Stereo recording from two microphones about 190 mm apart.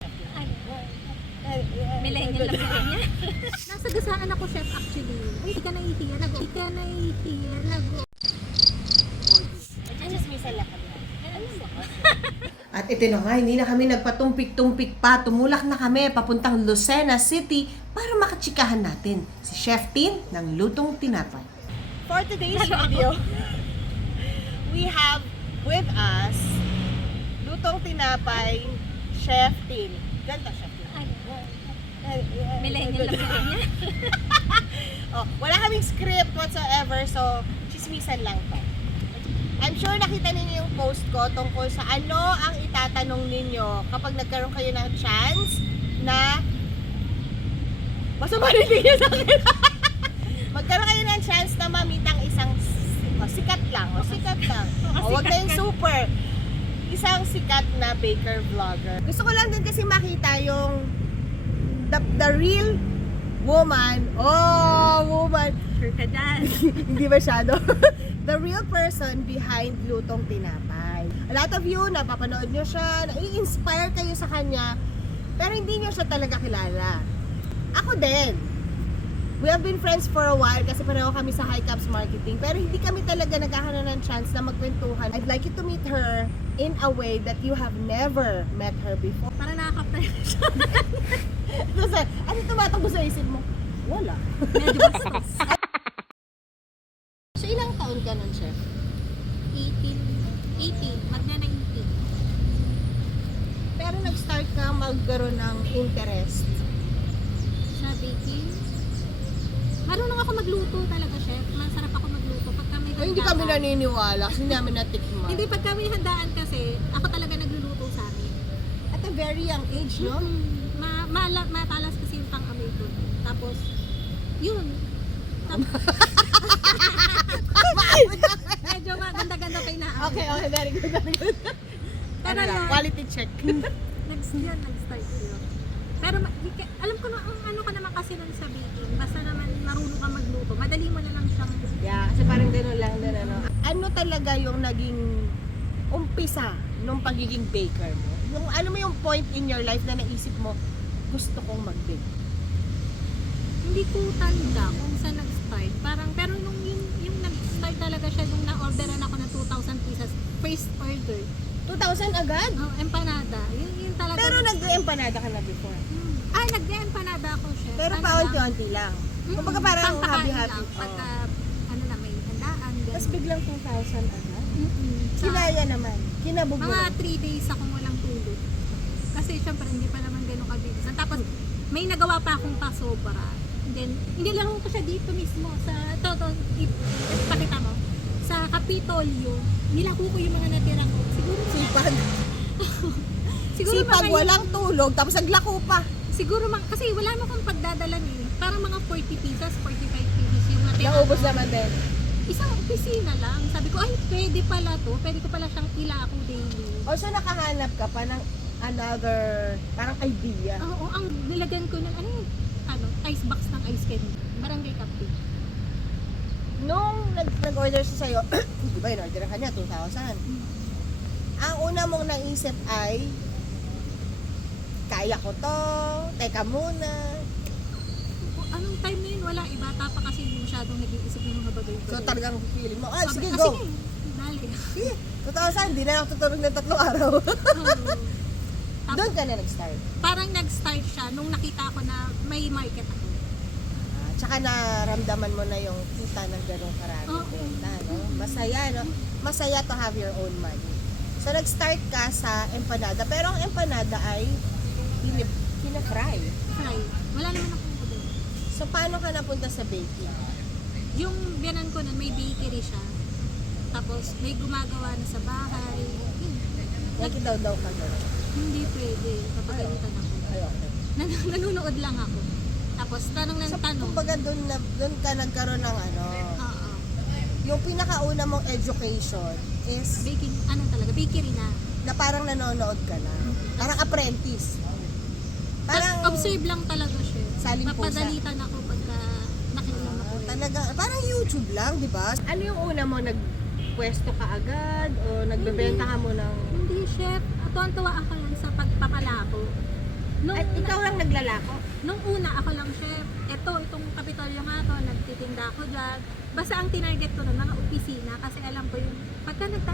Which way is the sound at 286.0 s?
Centre (ahead or behind).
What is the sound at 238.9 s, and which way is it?
A woman's voice, 15° left (ahead or behind).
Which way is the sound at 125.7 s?
10° right (ahead or behind).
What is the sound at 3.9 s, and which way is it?
Speech, 15° left (ahead or behind).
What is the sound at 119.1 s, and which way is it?
Vehicle, 5° right (ahead or behind).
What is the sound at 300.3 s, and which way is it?
Speech, 5° right (ahead or behind).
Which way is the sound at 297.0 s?
15° left (ahead or behind).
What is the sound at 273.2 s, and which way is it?
Speech, 5° right (ahead or behind).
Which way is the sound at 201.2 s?
15° left (ahead or behind).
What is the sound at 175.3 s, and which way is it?
Speech, 15° left (ahead or behind).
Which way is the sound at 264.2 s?
Centre (ahead or behind).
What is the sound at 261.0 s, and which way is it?
A woman's voice, centre (ahead or behind).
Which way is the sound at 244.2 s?
15° left (ahead or behind).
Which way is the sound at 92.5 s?
10° left (ahead or behind).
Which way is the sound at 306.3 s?
20° left (ahead or behind).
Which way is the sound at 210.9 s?
10° right (ahead or behind).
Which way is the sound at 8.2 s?
Centre (ahead or behind).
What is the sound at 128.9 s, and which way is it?
Speech, 10° left (ahead or behind).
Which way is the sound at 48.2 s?
10° left (ahead or behind).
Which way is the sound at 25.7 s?
15° left (ahead or behind).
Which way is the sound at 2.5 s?
10° left (ahead or behind).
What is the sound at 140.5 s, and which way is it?
Vehicle, 10° left (ahead or behind).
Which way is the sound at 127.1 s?
15° left (ahead or behind).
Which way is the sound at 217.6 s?
15° left (ahead or behind).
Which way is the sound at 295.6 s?
5° right (ahead or behind).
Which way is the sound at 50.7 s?
10° left (ahead or behind).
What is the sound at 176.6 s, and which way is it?
Speech, 5° right (ahead or behind).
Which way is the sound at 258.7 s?
20° left (ahead or behind).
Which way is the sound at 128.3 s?
5° right (ahead or behind).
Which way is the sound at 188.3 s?
15° left (ahead or behind).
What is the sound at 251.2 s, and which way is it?
A woman's voice, 15° left (ahead or behind).